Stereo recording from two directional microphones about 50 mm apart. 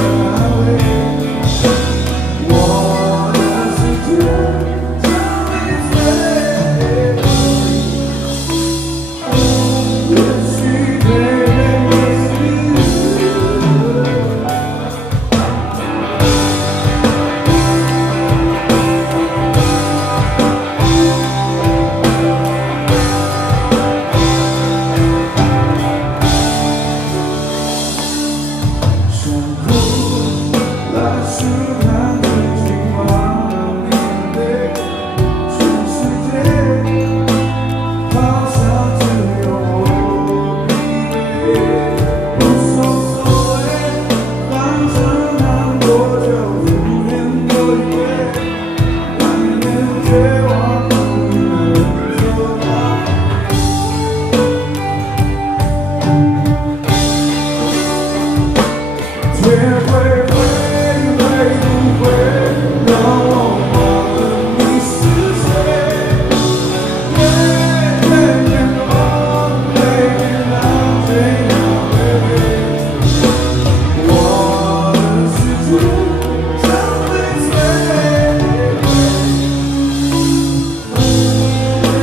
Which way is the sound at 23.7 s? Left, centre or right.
Left.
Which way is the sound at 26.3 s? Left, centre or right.
Left.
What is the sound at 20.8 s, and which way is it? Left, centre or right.
Music, left.